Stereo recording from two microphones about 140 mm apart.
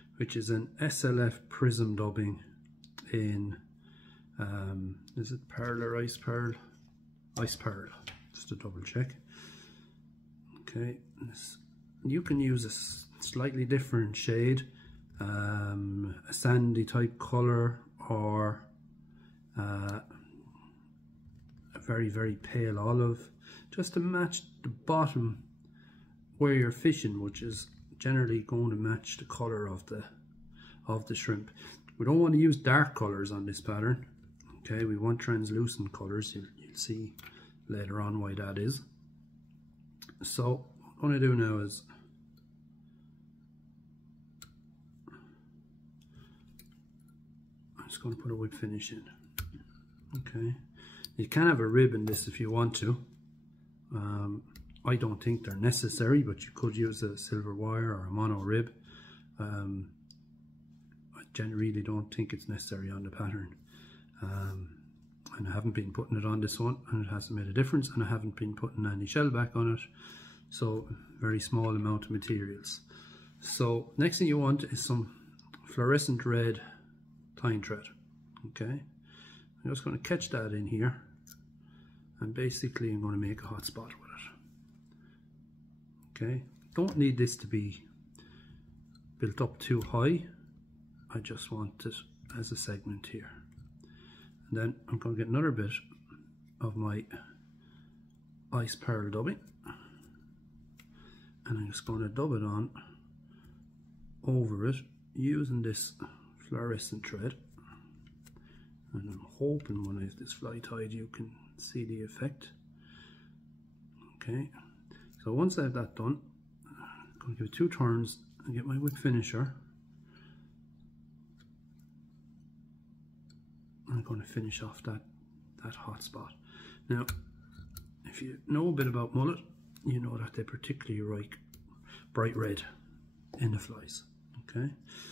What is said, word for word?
which is an S L F prism dubbing in, um, is it Pearl or Ice Pearl? Ice Pearl, just to double check. Okay, this, you can use a slightly different shade, um, a sandy type color, or uh, a very very pale olive, just to match the bottom where you're fishing, which is generally going to match the color of the of the shrimp. We don't want to use dark colors on this pattern. Okay, we want translucent colors. You'll, you'll see later on why that is. So what I'm going to do now is I'm just going to put a whip finish in. Okay, you can have a rib in this if you want to. Um, I don't think they're necessary, but you could use a silver wire or a mono rib. Um, I generally don't think it's necessary on the pattern. Um, and I haven't been putting it on this one, and it hasn't made a difference, and I haven't been putting any shell back on it. So very small amount of materials. So next thing you want is some fluorescent red tying thread. Okay, I'm just going to catch that in here, and basically I'm going to make a hot spot with it. Okay, don't need this to be built up too high. I just want it as a segment here. And then I'm going to get another bit of my Ice Pearl dubbing, and I'm just going to dub it on over it using this fluorescent thread. And I'm hoping when I have this fly tied you can see the effect. Okay, so once I have that done, I'm going to give it two turns and get my whip finisher. I'm going to finish off that, that hot spot. Now, if you know a bit about mullet, you know that they particularly like bright red in the flies. Okay,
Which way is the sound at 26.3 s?
15° left (ahead or behind).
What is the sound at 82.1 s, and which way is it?
Speech, 15° left (ahead or behind).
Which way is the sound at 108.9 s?
20° left (ahead or behind).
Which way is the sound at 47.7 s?
15° left (ahead or behind).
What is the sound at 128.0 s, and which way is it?
Speech, 15° left (ahead or behind).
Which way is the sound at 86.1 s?
15° left (ahead or behind).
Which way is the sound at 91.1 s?
15° left (ahead or behind).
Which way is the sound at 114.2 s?
15° left (ahead or behind).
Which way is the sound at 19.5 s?
15° left (ahead or behind).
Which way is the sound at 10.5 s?
15° left (ahead or behind).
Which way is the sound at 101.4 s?
15° left (ahead or behind).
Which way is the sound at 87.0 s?
15° left (ahead or behind).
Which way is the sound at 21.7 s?
15° left (ahead or behind).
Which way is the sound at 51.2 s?
15° left (ahead or behind).